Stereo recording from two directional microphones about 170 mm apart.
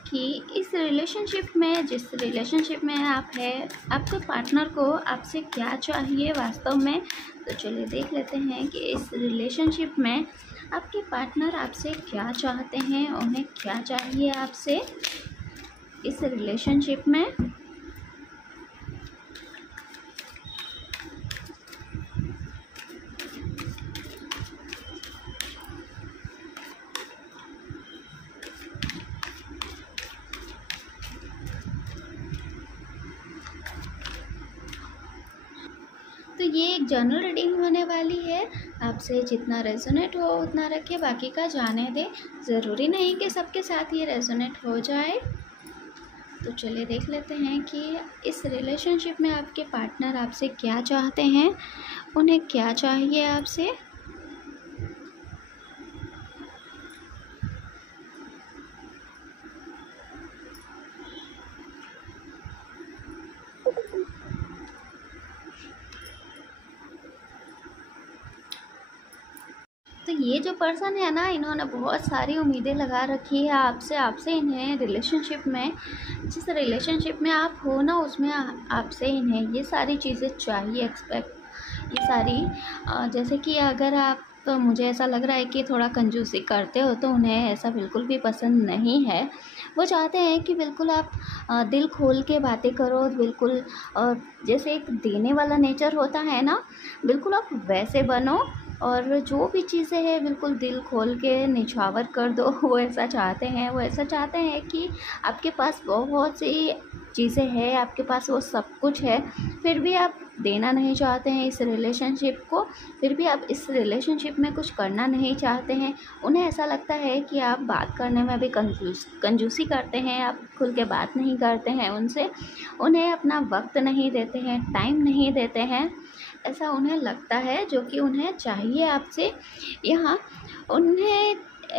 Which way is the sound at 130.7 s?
30° left (ahead or behind).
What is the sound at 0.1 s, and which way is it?
A woman's voice, centre (ahead or behind).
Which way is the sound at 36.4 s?
25° left (ahead or behind).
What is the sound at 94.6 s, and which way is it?
A woman's voice, 15° left (ahead or behind).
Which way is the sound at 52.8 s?
45° left (ahead or behind).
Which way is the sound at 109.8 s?
15° left (ahead or behind).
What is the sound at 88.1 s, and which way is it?
Speech, 25° left (ahead or behind).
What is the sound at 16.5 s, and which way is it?
Speech, 5° left (ahead or behind).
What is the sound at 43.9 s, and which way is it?
A woman's voice, 45° left (ahead or behind).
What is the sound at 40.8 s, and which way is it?
A woman's voice, 40° left (ahead or behind).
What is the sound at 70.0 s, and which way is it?
A woman's voice, centre (ahead or behind).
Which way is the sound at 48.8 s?
40° left (ahead or behind).